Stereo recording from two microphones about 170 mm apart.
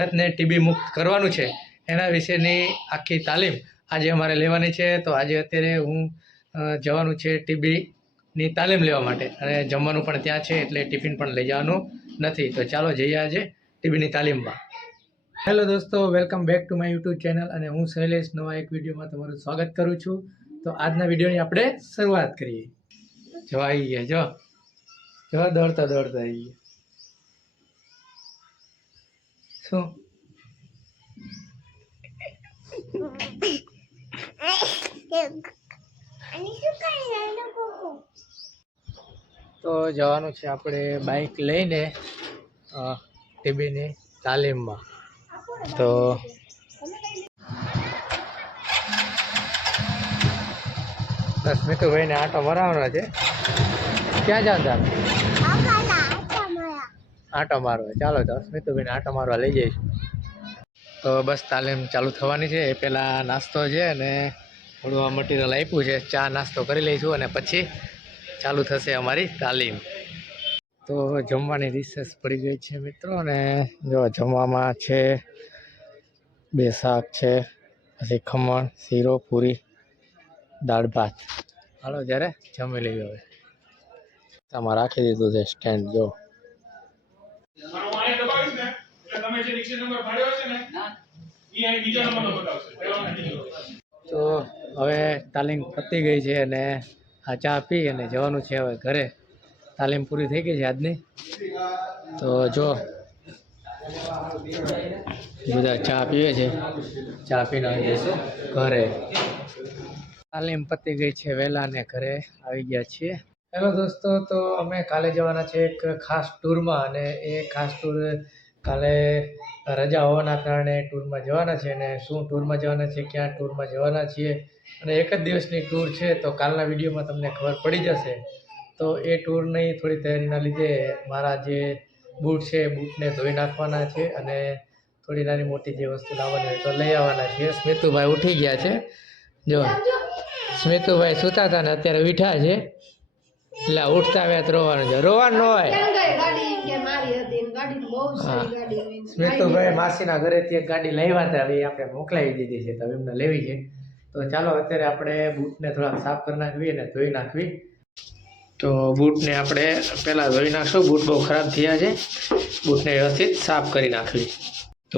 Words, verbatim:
ભારતને ટીબી મુક્ત કરવાનું છે એના વિશેની આખી તાલીમ આજે અમારે લેવાની છે. તો આજે અત્યારે હું જવાનું છે ટીબીની તાલીમ લેવા માટે અને જમવાનું પણ ત્યાં છે એટલે ટિફિન પણ લઈ જવાનું નથી. તો ચાલો જઈએ આજે ટીબીની તાલીમમાં. હેલો દોસ્તો, welcome back to my YouTube channel અને હું શૈલેષ નવા એક વિડીયોમાં તમારું સ્વાગત કરું છું. તો આજના વિડીયોની આપણે શરૂઆત કરીએ. જો આવી ગયા, જો જો દોડતા દોડતા આવી ગયા. શું તો જવાનું છે આપણે બાઇક લઈને ટીબીની તાલીમમાં. તો બસ મિતુભાઈને આંટો મરાવવાનો છે. ક્યાં જાવ તાર આંટો મારવા? ચાલો તો મિતુભાઈને આંટો મારવા લઈ જઈશું. તો બસ તાલીમ ચાલુ થવાની છે. એ પહેલાં નાસ્તો છે અને થોડું મટીરિયલ આપ્યું છે. ચા નાસ્તો કરી લઈશું અને પછી ચાલુ થશે અમારી તાલીમ. તો જમવાની રિસેસ પડી ગઈ છે મિત્રો. અને જો જમવામાં છે બે શાક છે, પછી ખમણ, શીરો, પૂરી, દાળ ભાત. હાલો જ્યારે જમી લઈએ. હવે તમારે રાખી દીધું છે સ્ટેન્ડ. જો તો હવે તાલીમ પતી ગઈ છે અને આ ચા પી અને જવાનું છે હવે ઘરે. તાલીમ પૂરી થઈ ગઈ છે આજની. તો જો બધા ચા પીવે છે. ચા પીને આવી જઈશું ઘરે. તાલીમ પતી ગઈ છે વહેલા ને ઘરે આવી ગયા છીએ. હેલો દોસ્તો, તો અમે કાલે જવાના છે એક ખાસ ટૂરમાં અને એ ખાસ ટૂર કાલે રજા હોવાના કારણે ટૂરમાં જવાના છે. અને શું ટૂરમાં જવાના છે, ક્યાં ટૂરમાં જવાના છીએ અને એક જ દિવસની ટૂર છે. તો કાલના વિડીયોમાં તમને ખબર પડી જશે. તો એ ટૂરની થોડી તૈયારીના લીધે મારા જે બૂટ છે એ બૂટને ધોઈ નાખવાના છે અને થોડી નાની મોટી જે વસ્તુ લાવવાની હોય તો લઈ આવવાના છે. સ્મિતુભાઈ ઉઠી ગયા છે. જો સ્મિતુભાઈ સૂતા હતા ને અત્યારે ઉઠ્યા છે. એટલે ઉઠતા આવ્યા તો રોવાનું છે. રોવાનું હોય. સ્મિતુભાઈ માસીના ઘરેથી એક ગાડી લાવ્યા હતા, હવે આપણે મોકલાવી દીધી છે. તો એમને લેવી છે. તો ચાલો અત્યારે આપણે બૂટને થોડાક સાફ કરી નાખવી અને ધોઈ નાખવી. તો બૂટને આપણે પહેલાં ધોઈ નાખશું. બૂટ બહુ ખરાબ થયા છે. બૂટને વ્યવસ્થિત સાફ કરી નાખવી. તો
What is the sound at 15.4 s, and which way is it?
Speech, centre (ahead or behind).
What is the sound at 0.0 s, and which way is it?
Speech, centre (ahead or behind).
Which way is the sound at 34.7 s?
5° right (ahead or behind).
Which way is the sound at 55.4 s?
10° right (ahead or behind).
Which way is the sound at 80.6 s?
10° left (ahead or behind).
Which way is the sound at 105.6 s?
40° left (ahead or behind).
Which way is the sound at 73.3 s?
40° left (ahead or behind).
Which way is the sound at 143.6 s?
40° left (ahead or behind).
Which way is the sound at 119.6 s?
5° left (ahead or behind).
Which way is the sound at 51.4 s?
Centre (ahead or behind).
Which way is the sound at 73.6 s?
15° left (ahead or behind).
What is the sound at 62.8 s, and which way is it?
Mantra, 15° left (ahead or behind).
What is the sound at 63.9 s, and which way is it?
Speech, 25° left (ahead or behind).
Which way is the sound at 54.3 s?
Centre (ahead or behind).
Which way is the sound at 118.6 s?
5° left (ahead or behind).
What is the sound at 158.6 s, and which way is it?
Sanding, centre (ahead or behind).